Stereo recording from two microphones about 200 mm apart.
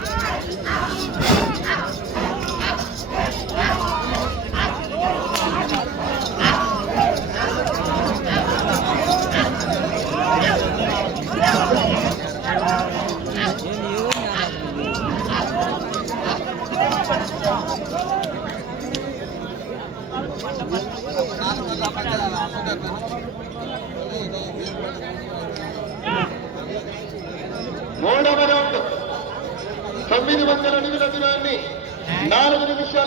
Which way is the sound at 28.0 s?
35° left (ahead or behind).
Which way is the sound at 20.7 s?
15° right (ahead or behind).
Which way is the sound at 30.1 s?
35° left (ahead or behind).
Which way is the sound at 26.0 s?
Centre (ahead or behind).